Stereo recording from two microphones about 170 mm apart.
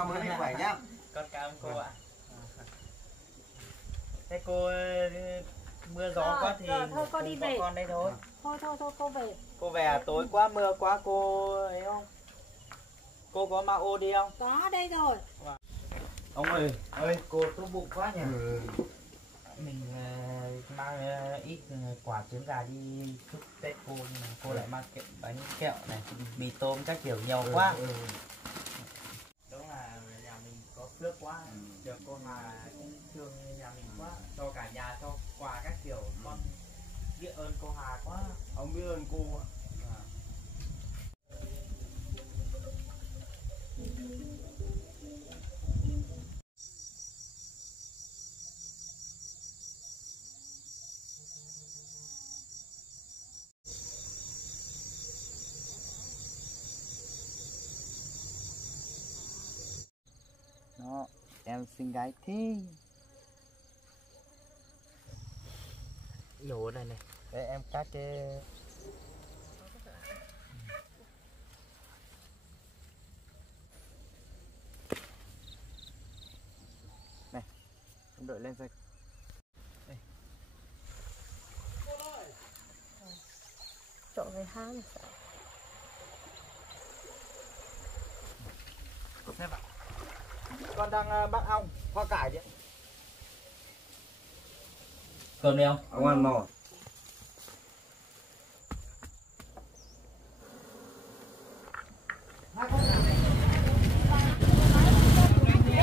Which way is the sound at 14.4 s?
50° left (ahead or behind).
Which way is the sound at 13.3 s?
30° left (ahead or behind).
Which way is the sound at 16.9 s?
20° right (ahead or behind).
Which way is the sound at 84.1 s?
5° right (ahead or behind).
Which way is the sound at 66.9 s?
20° right (ahead or behind).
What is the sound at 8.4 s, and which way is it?
Speech, 10° left (ahead or behind).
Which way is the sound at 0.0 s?
Centre (ahead or behind).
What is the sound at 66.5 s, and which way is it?
Speech, 5° left (ahead or behind).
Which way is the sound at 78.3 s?
10° right (ahead or behind).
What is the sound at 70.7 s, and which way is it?
Dog, 90° right.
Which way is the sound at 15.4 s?
30° left (ahead or behind).